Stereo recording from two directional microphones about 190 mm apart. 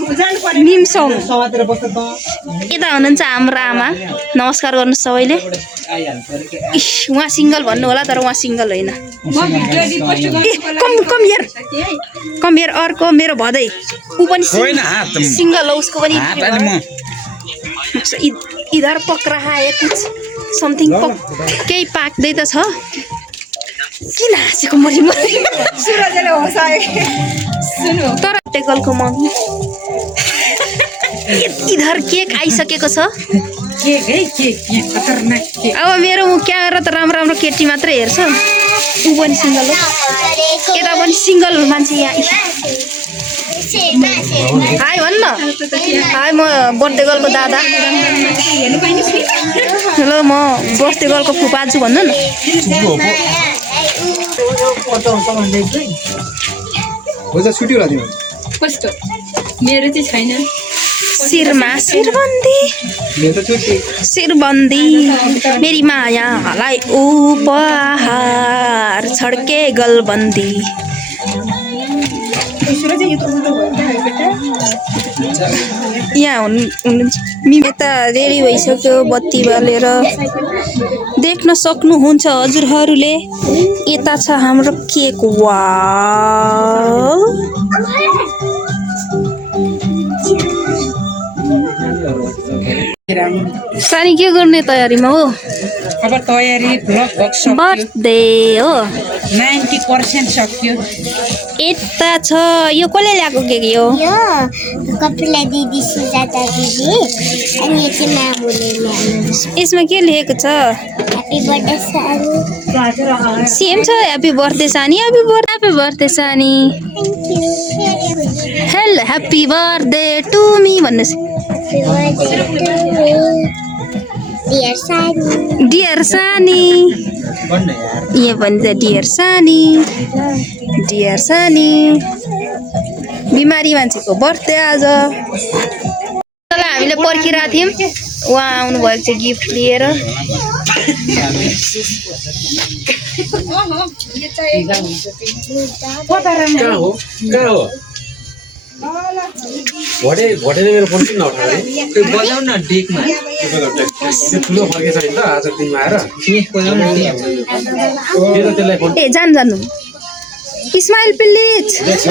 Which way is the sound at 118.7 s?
20° left (ahead or behind).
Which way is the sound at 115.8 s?
20° left (ahead or behind).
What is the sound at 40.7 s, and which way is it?
Speech, 5° right (ahead or behind).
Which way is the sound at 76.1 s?
5° left (ahead or behind).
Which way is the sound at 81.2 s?
20° left (ahead or behind).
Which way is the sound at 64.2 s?
5° left (ahead or behind).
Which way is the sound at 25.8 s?
10° left (ahead or behind).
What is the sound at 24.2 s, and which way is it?
Speech, 20° left (ahead or behind).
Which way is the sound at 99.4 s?
35° right (ahead or behind).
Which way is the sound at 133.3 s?
20° left (ahead or behind).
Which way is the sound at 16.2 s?
25° left (ahead or behind).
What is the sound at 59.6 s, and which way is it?
Speech, 75° left (ahead or behind).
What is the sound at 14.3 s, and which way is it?
Speech, centre (ahead or behind).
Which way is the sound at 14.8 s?
20° left (ahead or behind).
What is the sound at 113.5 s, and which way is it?
Speech, centre (ahead or behind).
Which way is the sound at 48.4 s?
25° left (ahead or behind).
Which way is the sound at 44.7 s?
10° right (ahead or behind).